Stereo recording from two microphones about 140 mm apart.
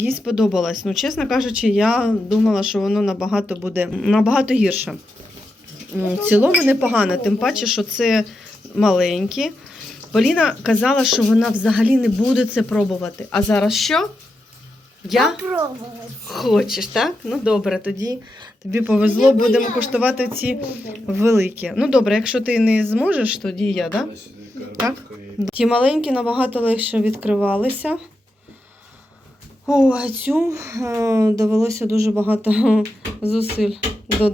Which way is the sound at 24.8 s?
25° right (ahead or behind).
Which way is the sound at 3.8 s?
Centre (ahead or behind).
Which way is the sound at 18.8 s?
10° right (ahead or behind).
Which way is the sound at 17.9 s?
30° right (ahead or behind).